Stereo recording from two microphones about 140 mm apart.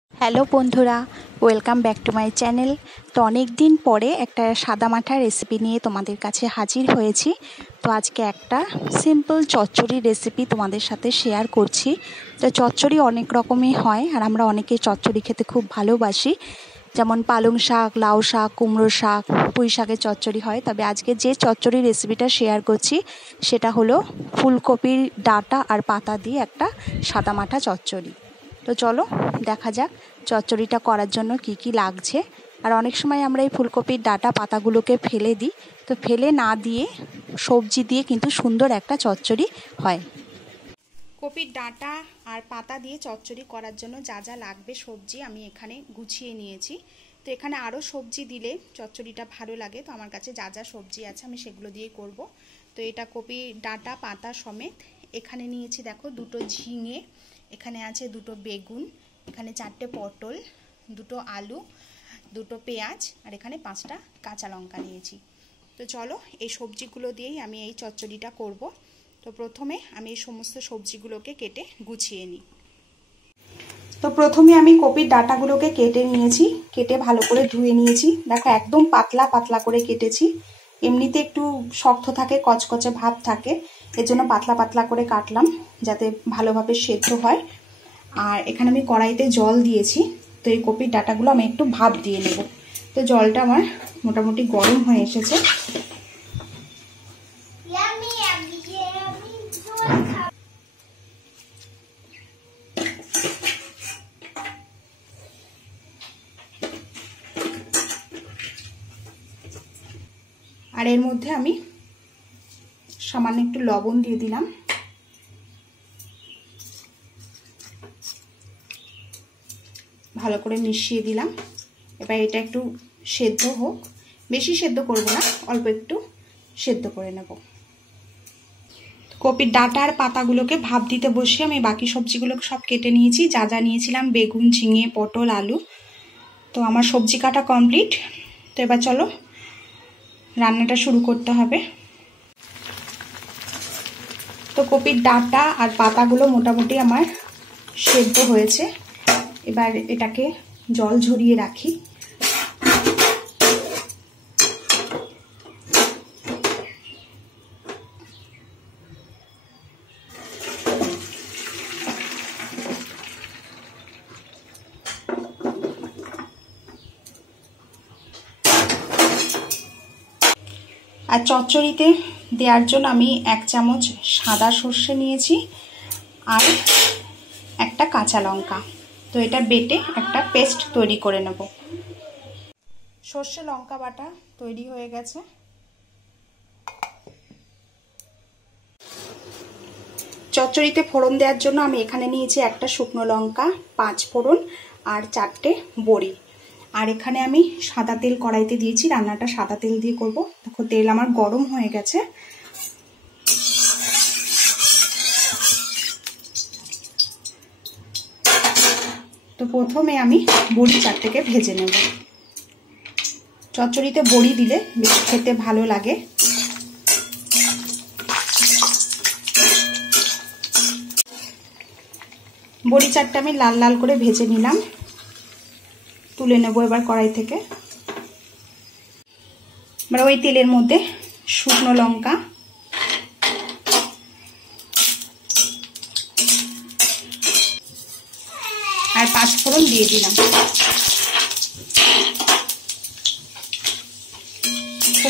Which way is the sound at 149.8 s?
10° left (ahead or behind).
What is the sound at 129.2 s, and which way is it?
A woman's voice, 5° left (ahead or behind).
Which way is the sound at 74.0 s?
Centre (ahead or behind).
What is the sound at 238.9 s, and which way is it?
Frying, centre (ahead or behind).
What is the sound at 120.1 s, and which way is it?
A woman's voice, centre (ahead or behind).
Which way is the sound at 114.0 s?
20° right (ahead or behind).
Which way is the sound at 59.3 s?
Centre (ahead or behind).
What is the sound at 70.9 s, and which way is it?
Speech, 5° left (ahead or behind).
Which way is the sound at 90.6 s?
5° right (ahead or behind).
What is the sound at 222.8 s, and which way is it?
A woman's voice, centre (ahead or behind).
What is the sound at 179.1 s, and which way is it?
A woman's voice, 10° right (ahead or behind).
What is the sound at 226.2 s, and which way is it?
A woman's voice, 5° right (ahead or behind).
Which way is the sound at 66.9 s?
Centre (ahead or behind).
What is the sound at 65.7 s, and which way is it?
A woman's voice, centre (ahead or behind).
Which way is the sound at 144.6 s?
Centre (ahead or behind).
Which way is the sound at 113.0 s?
Centre (ahead or behind).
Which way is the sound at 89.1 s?
Centre (ahead or behind).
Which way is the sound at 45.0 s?
5° right (ahead or behind).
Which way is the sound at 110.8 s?
Centre (ahead or behind).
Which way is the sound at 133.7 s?
5° left (ahead or behind).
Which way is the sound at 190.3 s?
Centre (ahead or behind).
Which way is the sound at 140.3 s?
5° left (ahead or behind).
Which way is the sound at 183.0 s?
Centre (ahead or behind).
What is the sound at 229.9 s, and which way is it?
A woman's voice, 10° right (ahead or behind).